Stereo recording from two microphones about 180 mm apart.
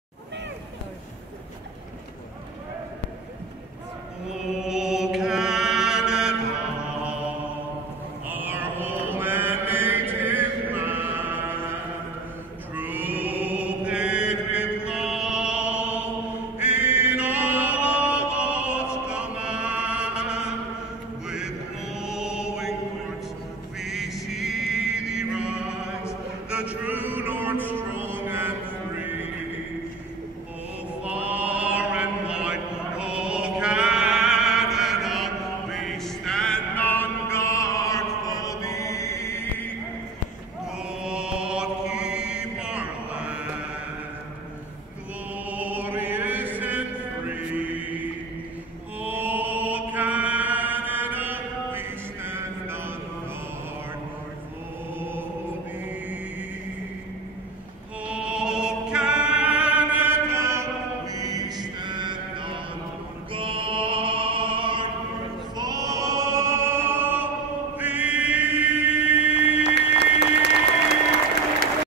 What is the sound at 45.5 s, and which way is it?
Chant, 10° right (ahead or behind).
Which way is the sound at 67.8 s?
10° right (ahead or behind).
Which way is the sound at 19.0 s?
5° right (ahead or behind).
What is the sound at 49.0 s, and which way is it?
Chant, 10° right (ahead or behind).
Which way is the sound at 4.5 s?
5° right (ahead or behind).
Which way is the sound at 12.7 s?
10° right (ahead or behind).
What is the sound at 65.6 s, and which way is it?
Music, 20° right (ahead or behind).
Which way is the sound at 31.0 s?
10° right (ahead or behind).